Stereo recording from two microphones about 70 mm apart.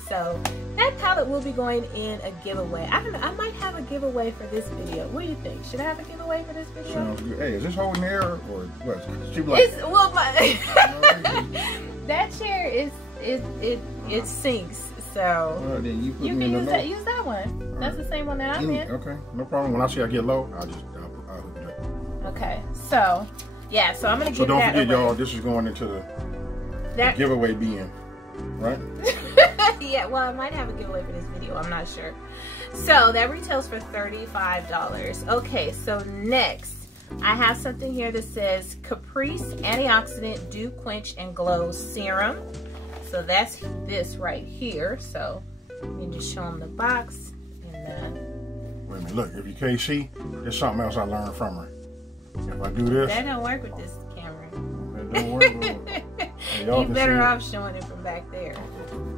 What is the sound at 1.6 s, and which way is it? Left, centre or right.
A woman's voice, left.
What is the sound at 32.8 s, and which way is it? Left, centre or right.
A woman's voice, left.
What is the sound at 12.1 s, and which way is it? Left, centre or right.
A woman's voice, left.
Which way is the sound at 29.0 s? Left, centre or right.
Left.